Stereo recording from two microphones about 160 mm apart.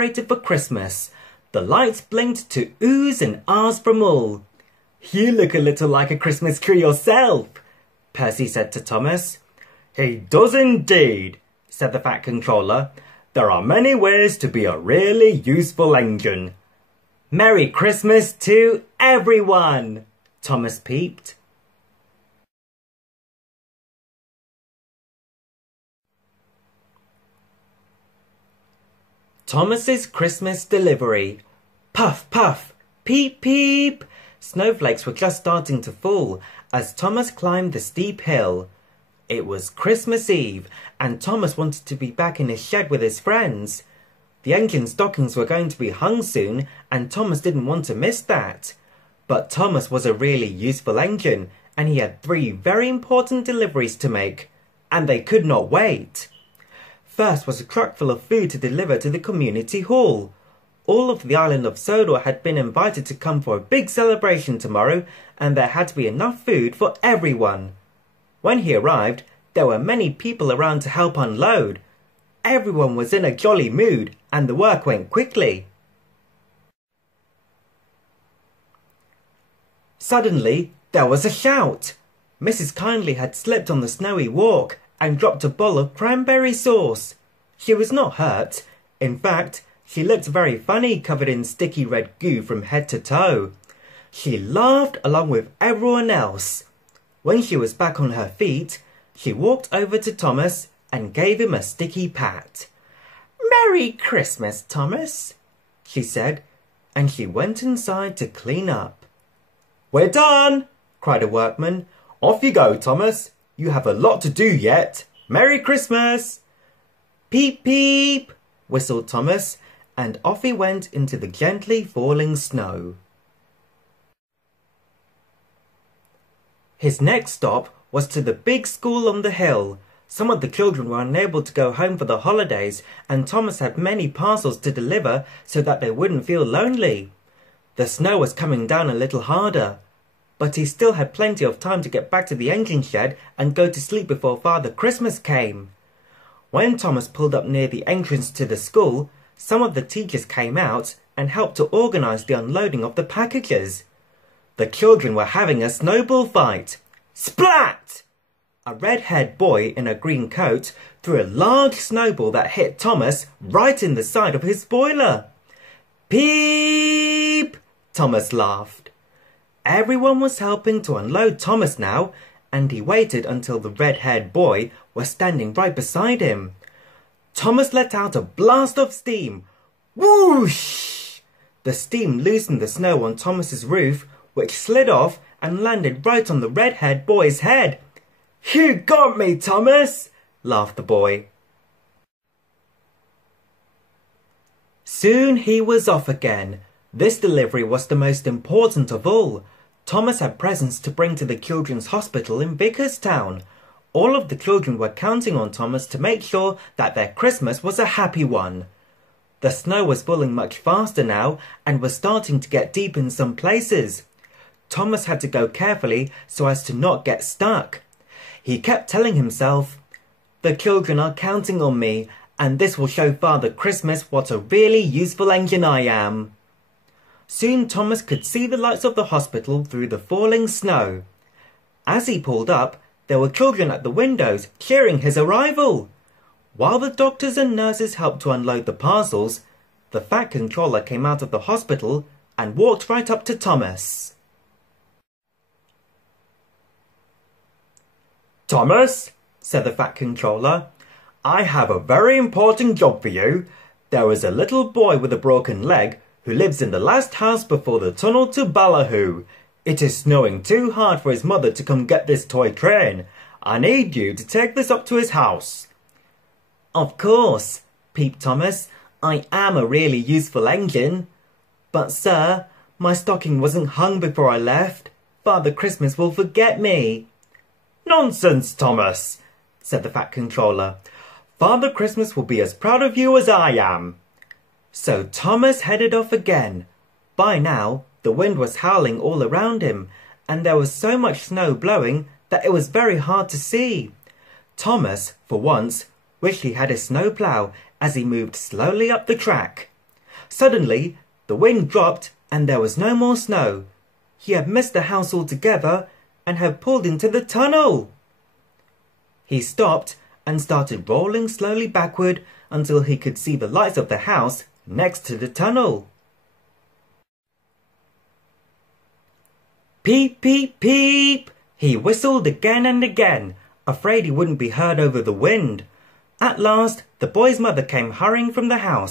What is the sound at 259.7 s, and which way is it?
Speech, 20° right (ahead or behind).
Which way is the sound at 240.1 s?
20° right (ahead or behind).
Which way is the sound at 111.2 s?
20° right (ahead or behind).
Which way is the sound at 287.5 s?
20° right (ahead or behind).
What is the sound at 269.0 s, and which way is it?
Speech, 15° right (ahead or behind).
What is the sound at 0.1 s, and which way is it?
Speech, 15° right (ahead or behind).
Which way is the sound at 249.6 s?
20° right (ahead or behind).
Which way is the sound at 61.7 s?
15° right (ahead or behind).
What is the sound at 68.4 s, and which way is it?
Speech, 15° right (ahead or behind).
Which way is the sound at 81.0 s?
15° right (ahead or behind).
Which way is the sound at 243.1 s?
15° right (ahead or behind).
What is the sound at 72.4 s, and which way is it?
Speech, 15° right (ahead or behind).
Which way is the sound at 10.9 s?
20° right (ahead or behind).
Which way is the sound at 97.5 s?
20° right (ahead or behind).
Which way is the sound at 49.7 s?
20° right (ahead or behind).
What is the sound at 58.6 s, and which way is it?
Speech, 20° right (ahead or behind).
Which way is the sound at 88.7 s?
20° right (ahead or behind).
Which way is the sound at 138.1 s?
15° right (ahead or behind).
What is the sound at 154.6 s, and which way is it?
Speech, 20° right (ahead or behind).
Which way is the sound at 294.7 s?
20° right (ahead or behind).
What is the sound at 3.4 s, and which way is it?
Speech, 15° right (ahead or behind).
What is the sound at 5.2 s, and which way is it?
Speech, 20° right (ahead or behind).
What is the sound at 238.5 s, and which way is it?
Speech, 20° right (ahead or behind).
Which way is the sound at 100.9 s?
20° right (ahead or behind).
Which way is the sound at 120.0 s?
20° right (ahead or behind).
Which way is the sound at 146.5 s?
15° right (ahead or behind).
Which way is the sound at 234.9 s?
20° right (ahead or behind).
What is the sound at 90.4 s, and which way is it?
Speech, 20° right (ahead or behind).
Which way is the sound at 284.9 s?
15° right (ahead or behind).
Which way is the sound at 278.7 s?
20° right (ahead or behind).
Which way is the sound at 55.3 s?
15° right (ahead or behind).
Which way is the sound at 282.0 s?
15° right (ahead or behind).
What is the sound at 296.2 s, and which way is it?
Speech, 20° right (ahead or behind).